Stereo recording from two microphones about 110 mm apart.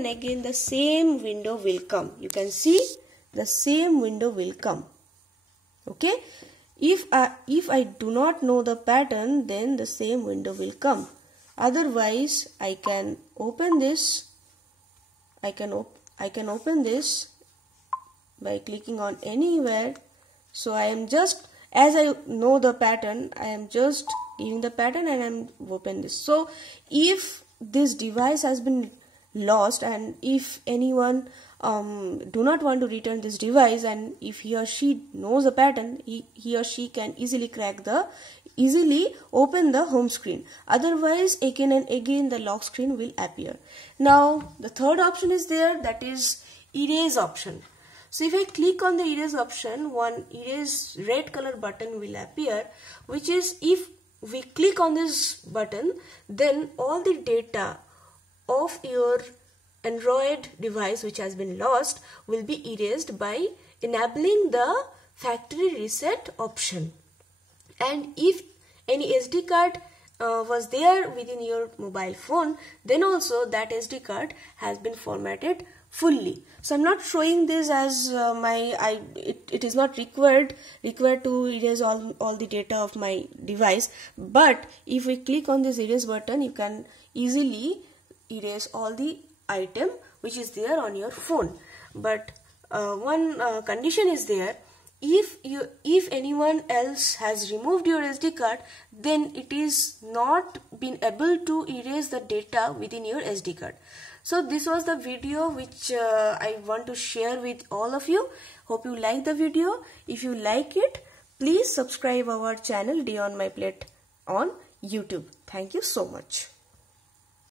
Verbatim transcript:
and again the same window will come. You can see the same window will come. Okay. If I, if I do not know the pattern, then the same window will come. Otherwise, I can open this. I can op I can open this by clicking on anywhere. So I am just, as I know the pattern, I am just giving the pattern and I am open this. So if this device has been lost and if anyone um, do not want to return this device, and if he or she knows the pattern, he, he or she can easily crack the easily open the home screen. Otherwise, again and again the lock screen will appear. Now the third option is there, that is erase option. So if I click on the erase option, one erase red color button will appear, which is, if we click on this button, then all the data of your Android device which has been lost will be erased by enabling the factory reset option. And if any S D card uh, was there within your mobile phone, then also that S D card has been formatted fully. So I'm not showing this as uh, my I it, it is not required required to erase all, all the data of my device, but if we click on this erase button, you can easily erase all the item which is there on your phone. But uh, one uh, condition is there. If you if anyone else has removed your S D card, then it is not been able to erase the data within your S D card. So this was the video which uh, I want to share with all of you. Hope you like the video. If you like it, please subscribe our channel Day on My Plate on YouTube. Thank you so much.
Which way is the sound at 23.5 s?
50° right (ahead or behind).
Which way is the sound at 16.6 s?
40° right (ahead or behind).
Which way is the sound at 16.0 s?
35° right (ahead or behind).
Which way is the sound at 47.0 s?
25° right (ahead or behind).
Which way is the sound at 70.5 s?
5° right (ahead or behind).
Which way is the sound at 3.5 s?
40° right (ahead or behind).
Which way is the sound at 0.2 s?
5° left (ahead or behind).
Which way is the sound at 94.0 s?
15° right (ahead or behind).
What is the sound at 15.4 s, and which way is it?
Speech, 40° right (ahead or behind).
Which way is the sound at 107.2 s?
15° right (ahead or behind).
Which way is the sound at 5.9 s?
35° right (ahead or behind).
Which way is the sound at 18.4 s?
40° right (ahead or behind).